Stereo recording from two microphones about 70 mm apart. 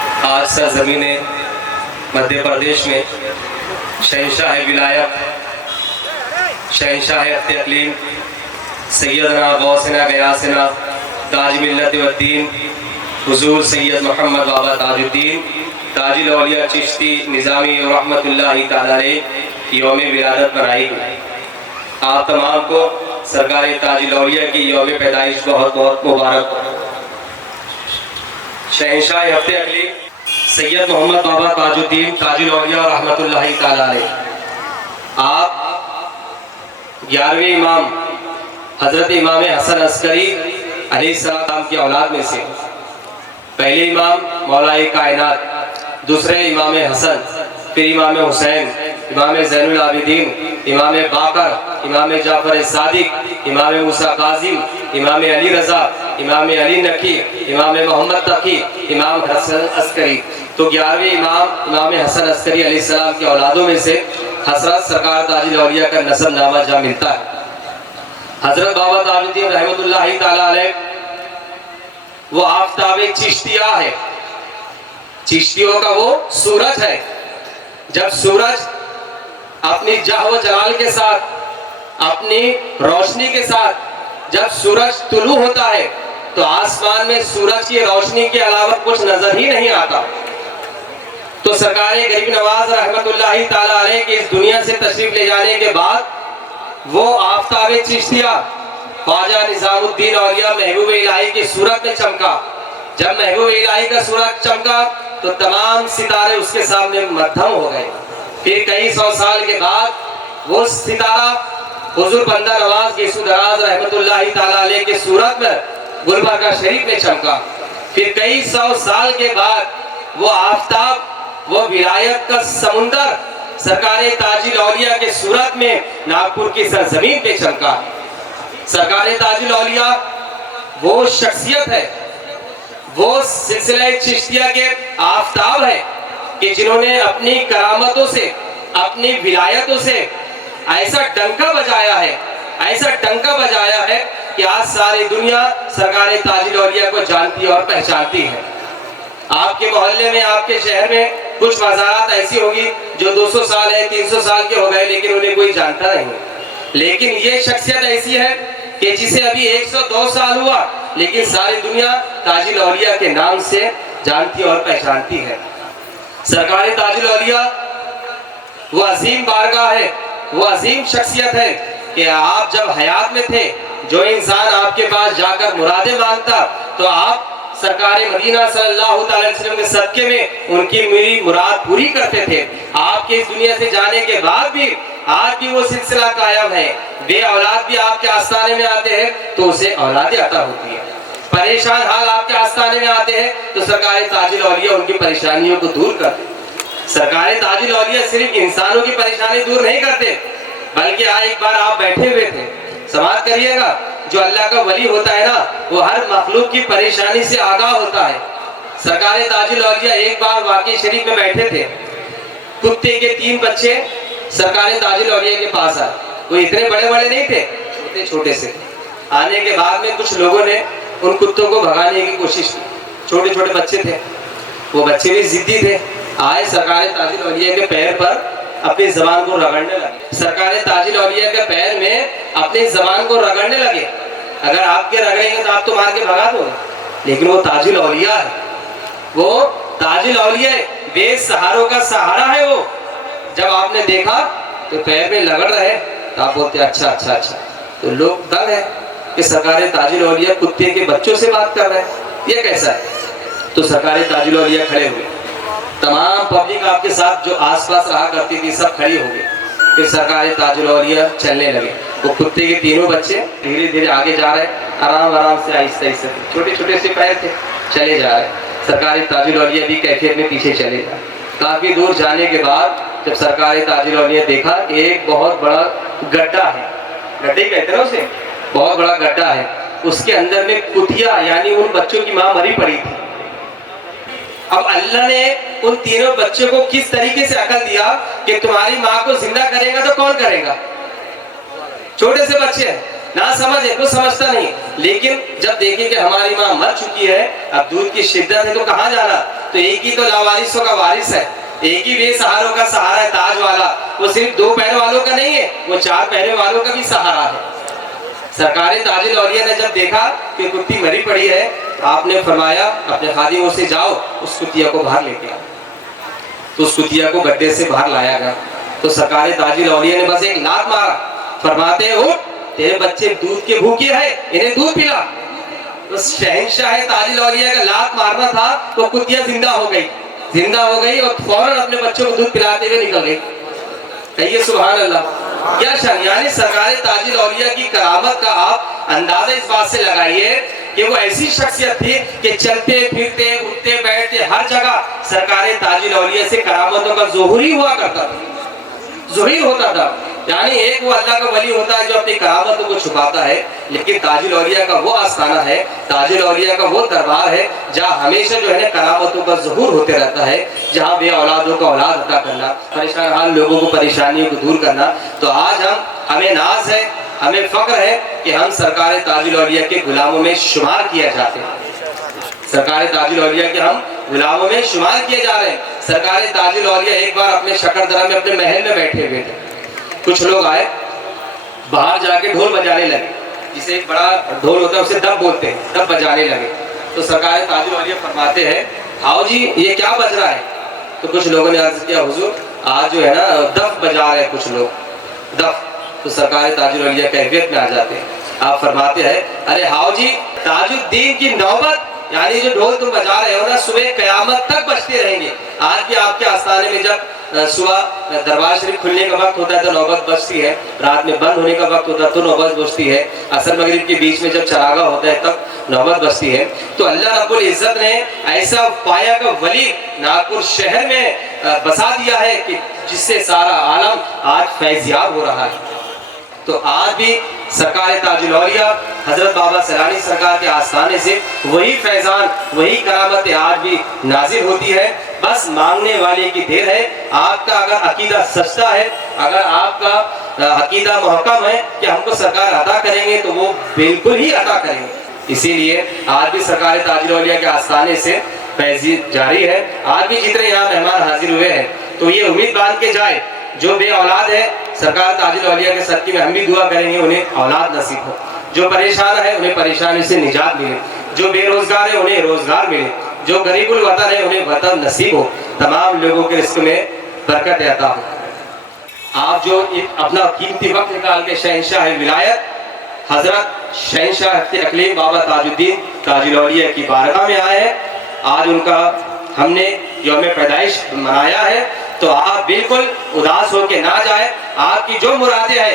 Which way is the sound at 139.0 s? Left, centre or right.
Right.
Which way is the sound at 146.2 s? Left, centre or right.
Right.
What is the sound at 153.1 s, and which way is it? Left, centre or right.
A man's voice, right.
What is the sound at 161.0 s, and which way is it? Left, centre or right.
A man's voice, right.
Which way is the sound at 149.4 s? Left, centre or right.
Right.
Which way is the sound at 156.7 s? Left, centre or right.
Right.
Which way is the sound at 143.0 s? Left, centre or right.
Right.